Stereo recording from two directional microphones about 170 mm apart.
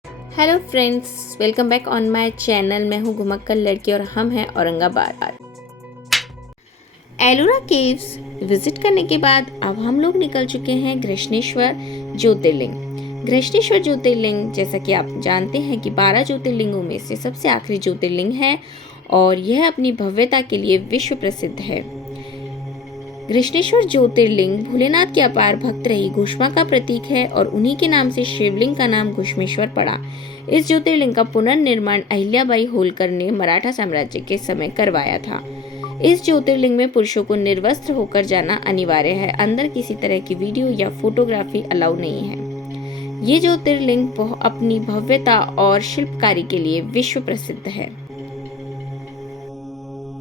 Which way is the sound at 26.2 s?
30° left (ahead or behind).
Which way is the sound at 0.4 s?
20° left (ahead or behind).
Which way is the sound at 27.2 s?
30° left (ahead or behind).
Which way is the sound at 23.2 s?
25° left (ahead or behind).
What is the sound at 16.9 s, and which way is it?
A woman's voice, 20° left (ahead or behind).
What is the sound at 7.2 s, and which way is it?
A woman's voice, 40° left (ahead or behind).